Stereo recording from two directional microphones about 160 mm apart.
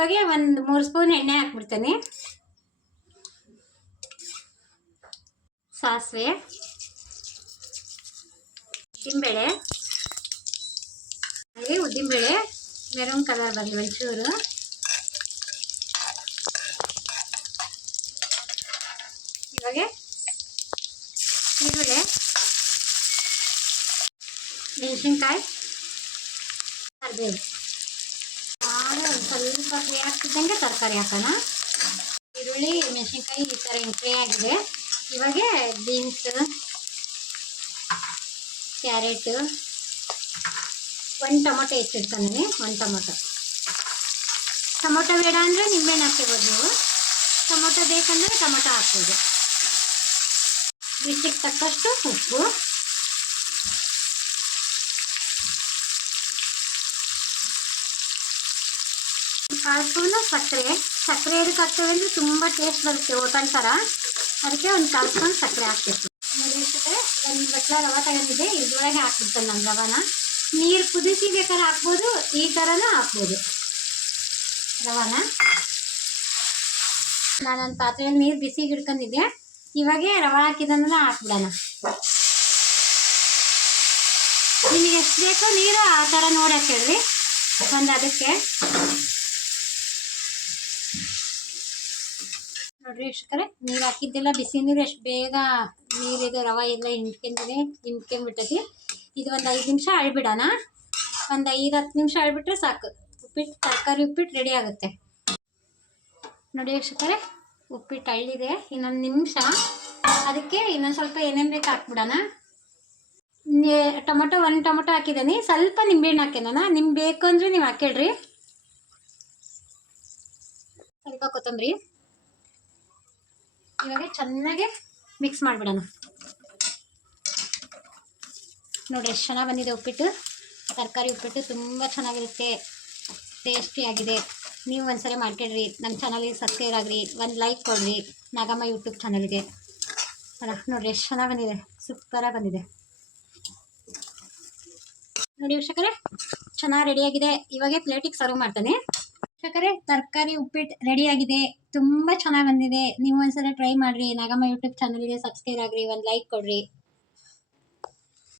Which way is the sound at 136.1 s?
40° left (ahead or behind).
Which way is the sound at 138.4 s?
40° left (ahead or behind).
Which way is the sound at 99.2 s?
30° left (ahead or behind).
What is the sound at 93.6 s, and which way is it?
A woman's voice, 20° left (ahead or behind).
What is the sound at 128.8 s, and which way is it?
Speech, 40° left (ahead or behind).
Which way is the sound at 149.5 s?
45° left (ahead or behind).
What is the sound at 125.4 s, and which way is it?
Speech, 40° left (ahead or behind).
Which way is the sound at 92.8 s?
35° left (ahead or behind).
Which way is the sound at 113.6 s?
25° left (ahead or behind).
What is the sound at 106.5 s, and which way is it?
Speech, 30° left (ahead or behind).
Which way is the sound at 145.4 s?
35° left (ahead or behind).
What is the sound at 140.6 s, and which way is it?
Speech, 35° left (ahead or behind).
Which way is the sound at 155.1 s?
40° left (ahead or behind).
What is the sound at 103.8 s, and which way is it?
A woman's voice, 30° left (ahead or behind).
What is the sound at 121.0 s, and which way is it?
A woman's voice, 45° left (ahead or behind).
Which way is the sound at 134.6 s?
40° left (ahead or behind).